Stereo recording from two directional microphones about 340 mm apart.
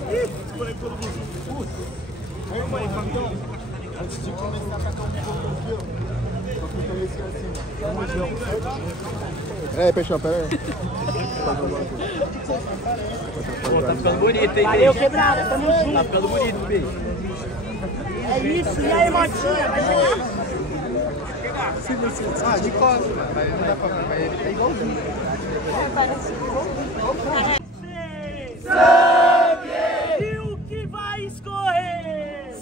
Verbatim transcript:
Antes de começar a atacar um pouco aqui, ó. Só que comecei assim, ó. É, Peixão, pera aí. Pô, tá ficando bonito, hein, valeu, Quebrada, tamo junto. Tá ficando bonito, peixe. É isso, e aí, Motinha, vai chegar? Se você... Ah, de costas, mas não dá pra ver, mas ele tá igualzinho. É, parece igualzinho.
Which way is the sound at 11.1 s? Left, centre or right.
Centre.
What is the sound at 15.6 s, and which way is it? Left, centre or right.
Speech, centre.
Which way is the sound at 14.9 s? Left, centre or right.
Centre.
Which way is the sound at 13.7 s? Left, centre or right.
Left.